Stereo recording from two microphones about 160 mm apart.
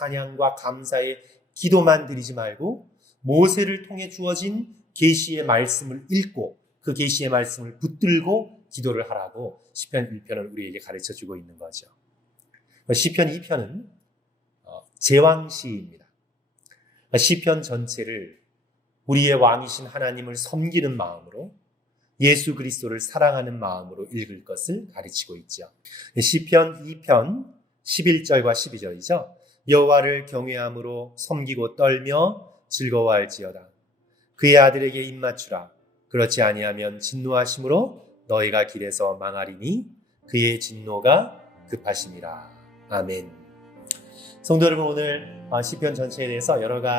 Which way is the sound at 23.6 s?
25° right (ahead or behind).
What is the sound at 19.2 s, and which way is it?
Speech, 25° right (ahead or behind).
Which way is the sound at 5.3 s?
25° right (ahead or behind).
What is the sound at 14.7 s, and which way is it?
Speech, 25° right (ahead or behind).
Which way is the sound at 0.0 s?
20° right (ahead or behind).